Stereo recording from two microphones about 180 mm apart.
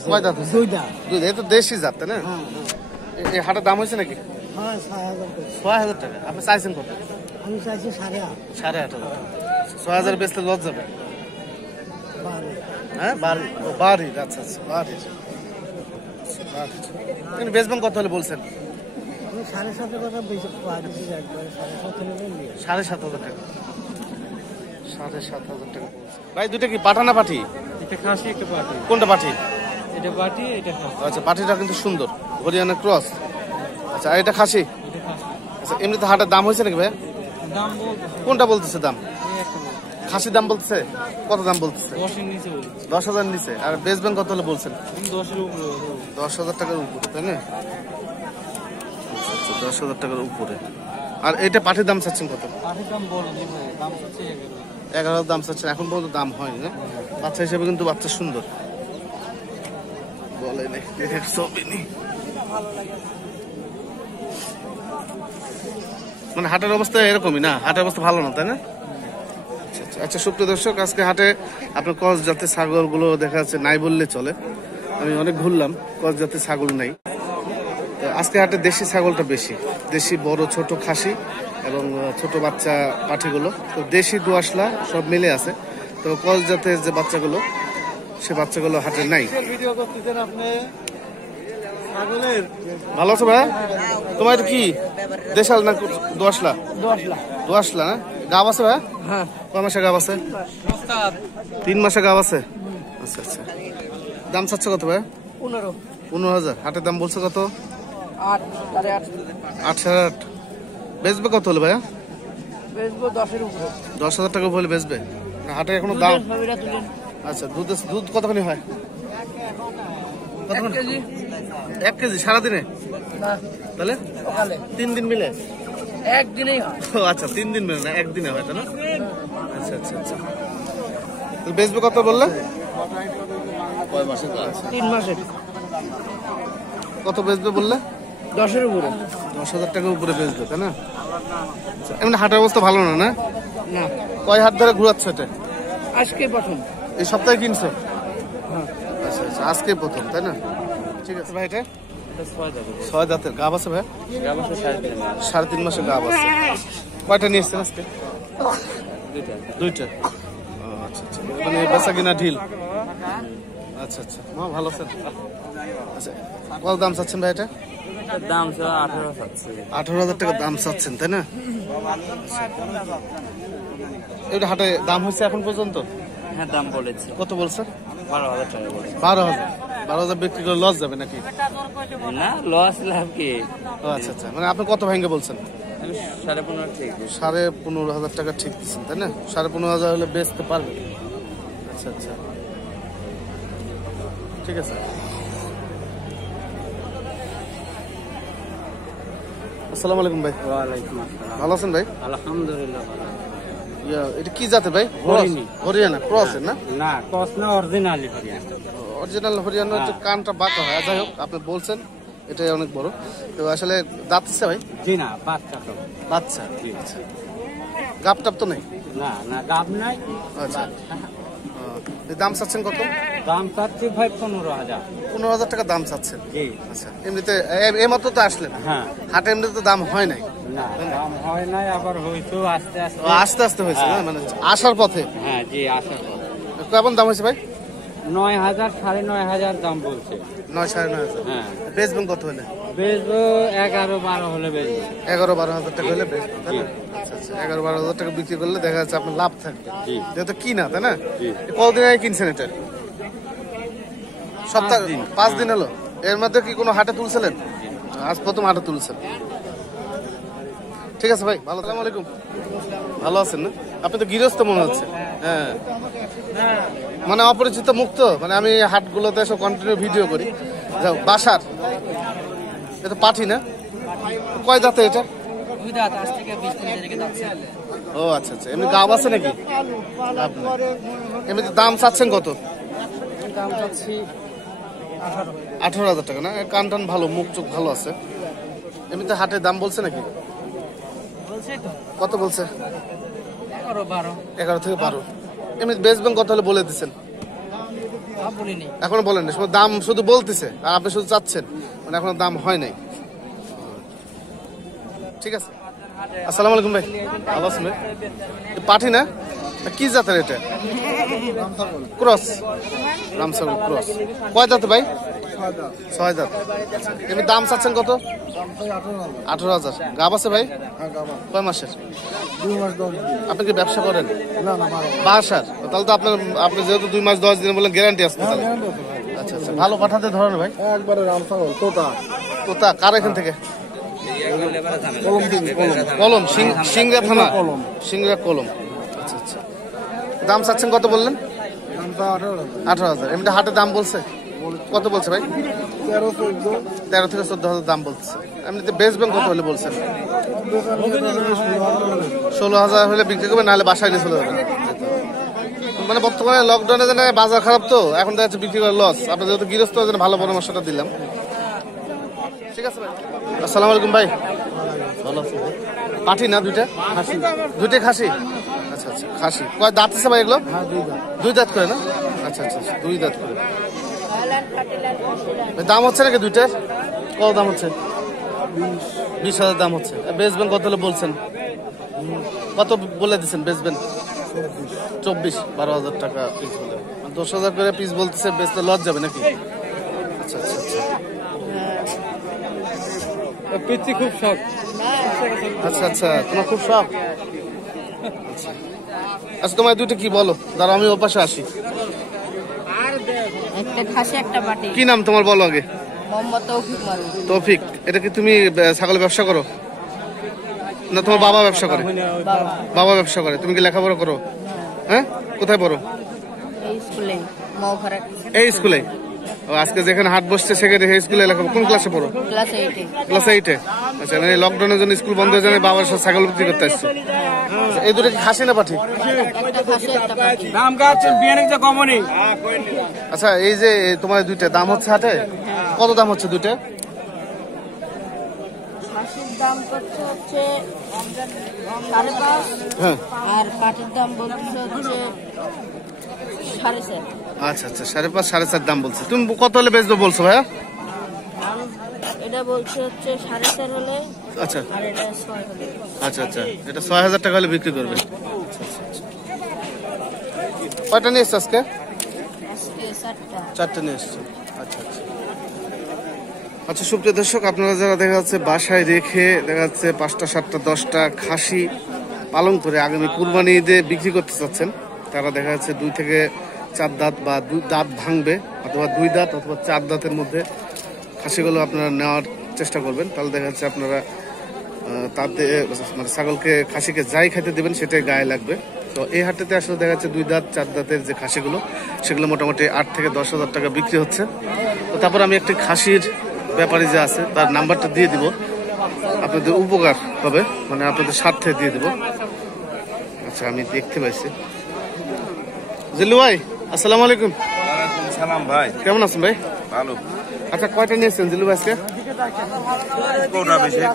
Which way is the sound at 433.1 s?
Centre (ahead or behind).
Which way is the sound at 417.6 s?
15° left (ahead or behind).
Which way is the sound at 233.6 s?
Centre (ahead or behind).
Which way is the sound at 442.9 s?
45° left (ahead or behind).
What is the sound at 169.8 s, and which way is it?
A man's voice, 5° left (ahead or behind).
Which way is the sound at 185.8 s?
35° left (ahead or behind).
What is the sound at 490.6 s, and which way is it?
Speech, centre (ahead or behind).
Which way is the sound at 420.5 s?
10° left (ahead or behind).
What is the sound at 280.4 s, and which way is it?
Speech, 30° right (ahead or behind).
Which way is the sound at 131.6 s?
Centre (ahead or behind).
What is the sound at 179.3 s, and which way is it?
A man's voice, 5° left (ahead or behind).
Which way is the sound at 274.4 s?
Centre (ahead or behind).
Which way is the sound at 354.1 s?
65° left (ahead or behind).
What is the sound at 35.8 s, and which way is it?
A man's voice, centre (ahead or behind).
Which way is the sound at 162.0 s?
10° left (ahead or behind).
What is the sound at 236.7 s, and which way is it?
A man's voice, centre (ahead or behind).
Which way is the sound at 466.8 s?
Centre (ahead or behind).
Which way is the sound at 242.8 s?
25° left (ahead or behind).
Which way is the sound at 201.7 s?
20° right (ahead or behind).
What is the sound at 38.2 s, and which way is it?
A man's voice, centre (ahead or behind).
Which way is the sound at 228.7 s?
15° right (ahead or behind).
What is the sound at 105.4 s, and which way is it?
Speech, 15° left (ahead or behind).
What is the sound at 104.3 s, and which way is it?
Speech, centre (ahead or behind).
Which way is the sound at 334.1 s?
60° left (ahead or behind).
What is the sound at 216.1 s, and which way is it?
Speech, 5° right (ahead or behind).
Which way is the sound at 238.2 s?
30° left (ahead or behind).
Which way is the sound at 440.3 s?
35° left (ahead or behind).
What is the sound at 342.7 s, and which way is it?
Speech, centre (ahead or behind).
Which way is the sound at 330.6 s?
30° right (ahead or behind).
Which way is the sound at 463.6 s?
Centre (ahead or behind).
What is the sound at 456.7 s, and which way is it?
Speech, centre (ahead or behind).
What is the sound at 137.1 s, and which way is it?
A man's voice, centre (ahead or behind).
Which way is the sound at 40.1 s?
5° left (ahead or behind).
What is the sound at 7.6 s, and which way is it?
Speech, 20° right (ahead or behind).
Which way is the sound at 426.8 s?
45° right (ahead or behind).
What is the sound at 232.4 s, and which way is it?
A man's voice, 5° left (ahead or behind).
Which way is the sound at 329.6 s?
5° right (ahead or behind).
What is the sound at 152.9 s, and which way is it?
Speech, centre (ahead or behind).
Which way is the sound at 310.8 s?
20° left (ahead or behind).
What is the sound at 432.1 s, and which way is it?
A man's voice, 50° right (ahead or behind).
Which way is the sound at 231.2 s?
15° right (ahead or behind).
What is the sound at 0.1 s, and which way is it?
A man's voice, 5° right (ahead or behind).